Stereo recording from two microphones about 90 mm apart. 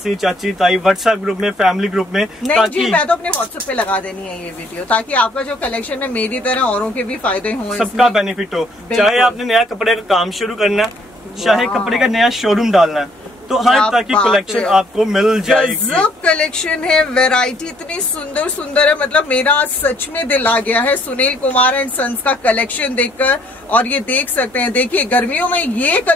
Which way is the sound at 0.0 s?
5° right (ahead or behind).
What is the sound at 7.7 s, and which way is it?
A man's voice, 5° right (ahead or behind).